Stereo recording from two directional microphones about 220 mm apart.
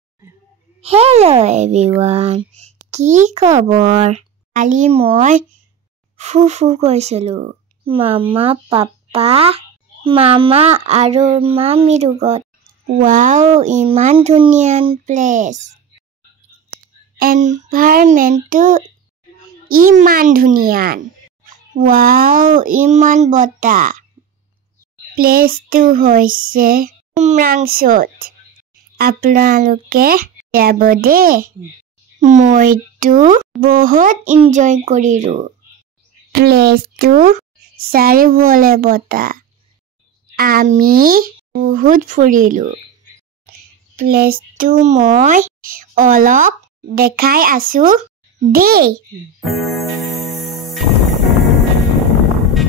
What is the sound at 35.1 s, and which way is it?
Speech, 35° right (ahead or behind).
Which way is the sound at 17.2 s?
40° right (ahead or behind).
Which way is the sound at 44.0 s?
40° right (ahead or behind).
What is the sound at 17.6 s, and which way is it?
Speech, 40° right (ahead or behind).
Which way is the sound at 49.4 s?
Centre (ahead or behind).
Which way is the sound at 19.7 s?
40° right (ahead or behind).